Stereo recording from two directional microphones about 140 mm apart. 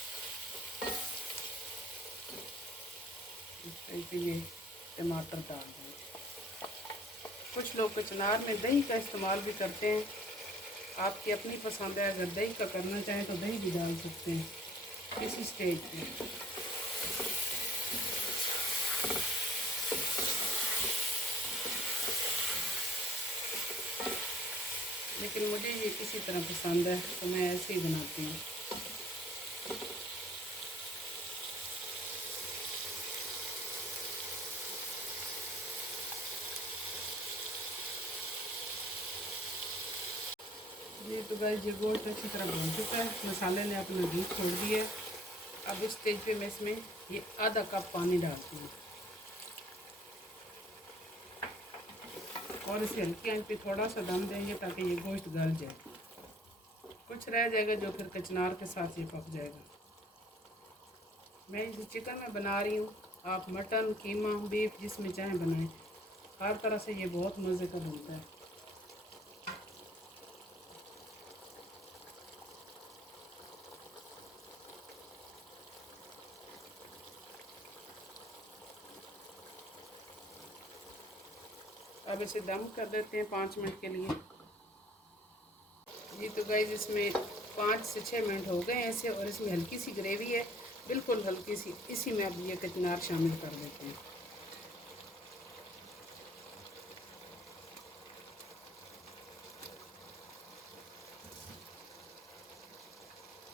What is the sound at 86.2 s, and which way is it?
Speech, 80° left.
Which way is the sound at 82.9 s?
90° left.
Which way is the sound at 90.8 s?
90° left.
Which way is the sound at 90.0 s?
75° left (ahead or behind).